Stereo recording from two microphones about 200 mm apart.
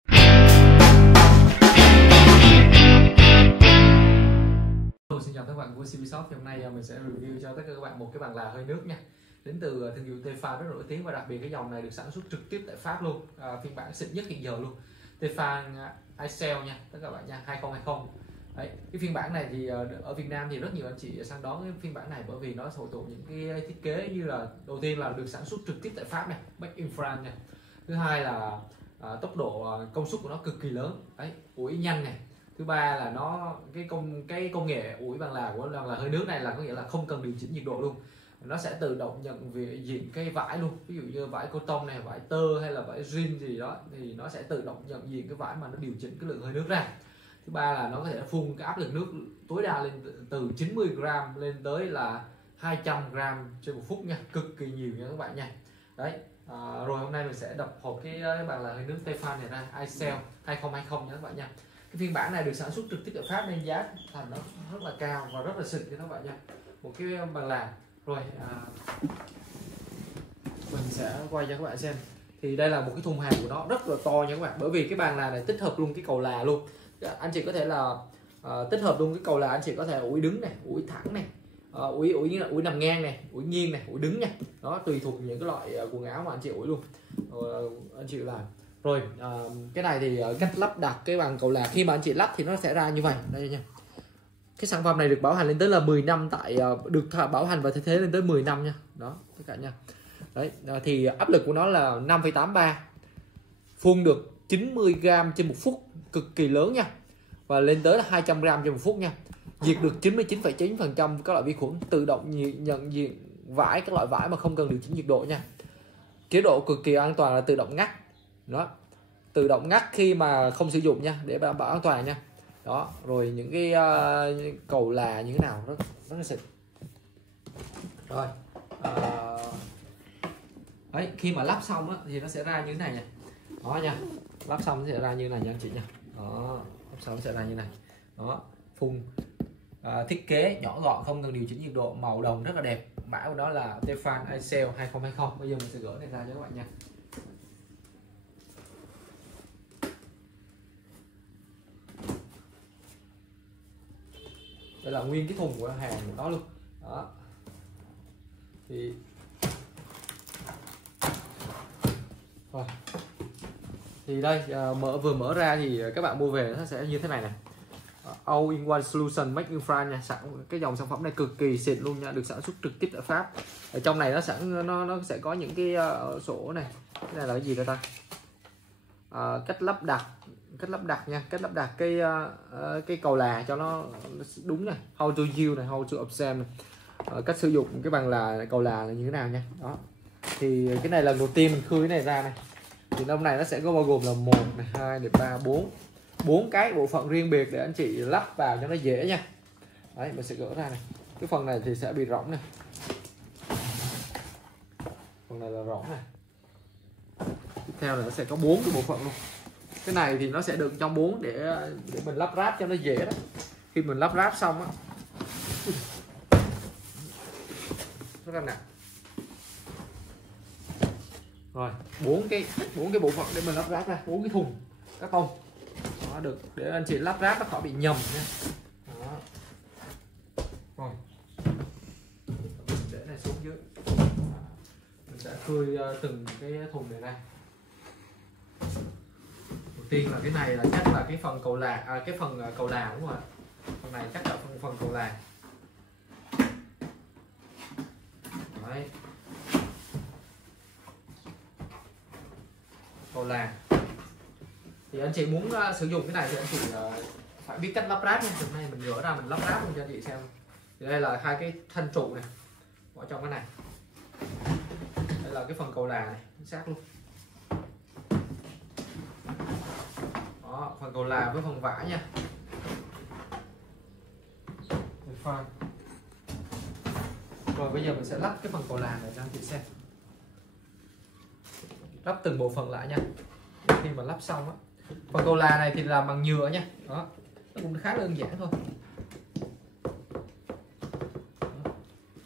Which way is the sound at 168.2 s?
5° right (ahead or behind).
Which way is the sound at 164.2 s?
5° right (ahead or behind).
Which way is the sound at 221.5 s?
5° right (ahead or behind).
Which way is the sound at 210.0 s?
Centre (ahead or behind).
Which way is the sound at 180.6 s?
Centre (ahead or behind).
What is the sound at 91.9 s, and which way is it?
Speech, 25° right (ahead or behind).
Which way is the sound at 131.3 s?
50° right (ahead or behind).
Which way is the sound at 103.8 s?
35° right (ahead or behind).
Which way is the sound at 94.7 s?
20° right (ahead or behind).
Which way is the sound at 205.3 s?
5° right (ahead or behind).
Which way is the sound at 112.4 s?
35° right (ahead or behind).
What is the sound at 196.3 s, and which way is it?
Speech, 5° right (ahead or behind).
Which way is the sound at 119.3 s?
30° right (ahead or behind).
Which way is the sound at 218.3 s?
Centre (ahead or behind).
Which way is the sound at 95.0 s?
Centre (ahead or behind).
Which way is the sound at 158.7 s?
5° right (ahead or behind).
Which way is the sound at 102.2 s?
35° right (ahead or behind).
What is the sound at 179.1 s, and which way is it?
Speech, centre (ahead or behind).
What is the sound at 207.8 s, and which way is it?
Speech, 5° right (ahead or behind).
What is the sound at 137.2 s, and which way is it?
Speech, 50° right (ahead or behind).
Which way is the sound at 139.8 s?
45° right (ahead or behind).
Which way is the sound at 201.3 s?
Centre (ahead or behind).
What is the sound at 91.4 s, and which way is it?
Speech, 50° right (ahead or behind).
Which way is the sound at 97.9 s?
15° right (ahead or behind).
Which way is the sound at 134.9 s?
50° right (ahead or behind).